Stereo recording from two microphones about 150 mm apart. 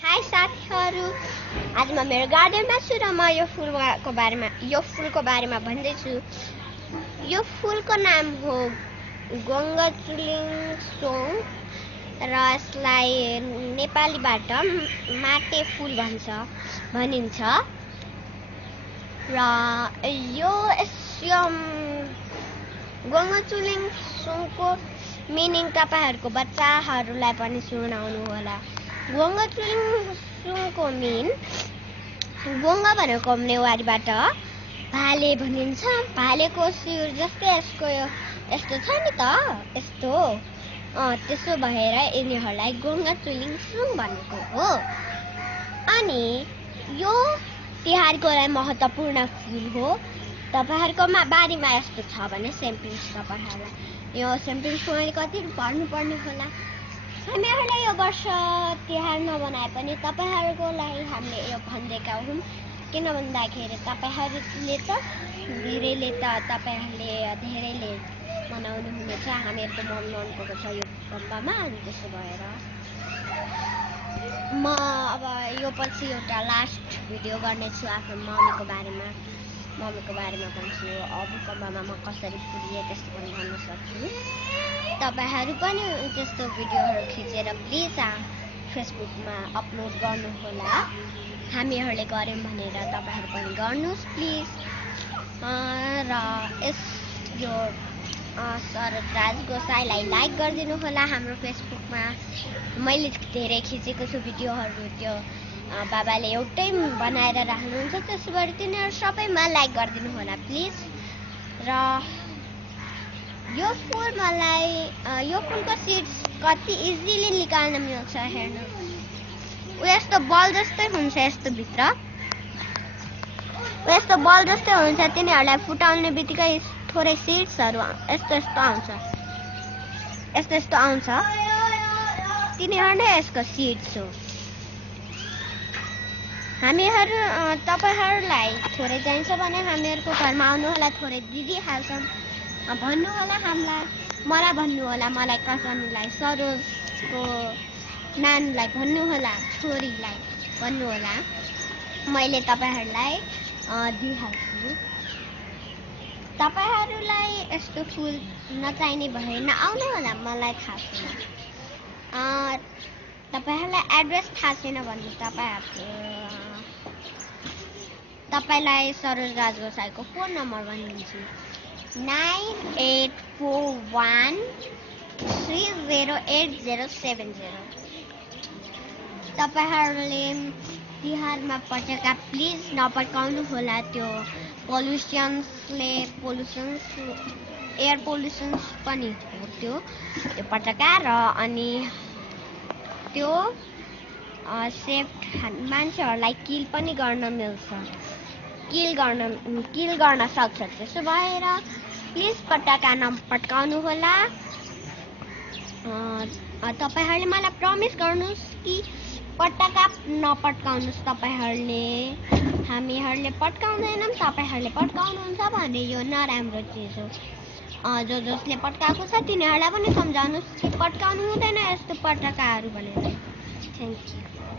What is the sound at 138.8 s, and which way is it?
Speech, 25° right (ahead or behind).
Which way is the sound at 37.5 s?
35° right (ahead or behind).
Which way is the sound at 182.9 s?
20° right (ahead or behind).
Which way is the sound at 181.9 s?
5° right (ahead or behind).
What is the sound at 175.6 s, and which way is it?
A child's voice, 10° right (ahead or behind).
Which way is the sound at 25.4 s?
5° right (ahead or behind).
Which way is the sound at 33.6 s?
30° right (ahead or behind).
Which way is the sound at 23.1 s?
5° right (ahead or behind).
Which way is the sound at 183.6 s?
5° right (ahead or behind).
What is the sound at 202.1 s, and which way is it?
A woman's voice, 20° right (ahead or behind).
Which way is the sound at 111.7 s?
15° right (ahead or behind).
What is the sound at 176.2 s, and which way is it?
A woman's voice, 25° right (ahead or behind).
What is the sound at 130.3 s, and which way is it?
A woman's voice, 10° right (ahead or behind).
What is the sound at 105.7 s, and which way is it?
A woman's voice, 5° right (ahead or behind).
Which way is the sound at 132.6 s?
10° right (ahead or behind).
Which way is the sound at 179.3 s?
5° right (ahead or behind).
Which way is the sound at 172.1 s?
5° right (ahead or behind).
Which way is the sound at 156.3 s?
20° right (ahead or behind).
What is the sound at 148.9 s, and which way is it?
Speech, 30° right (ahead or behind).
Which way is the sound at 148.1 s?
15° right (ahead or behind).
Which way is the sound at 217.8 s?
15° right (ahead or behind).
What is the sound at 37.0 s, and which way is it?
Speech, 10° right (ahead or behind).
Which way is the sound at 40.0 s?
10° right (ahead or behind).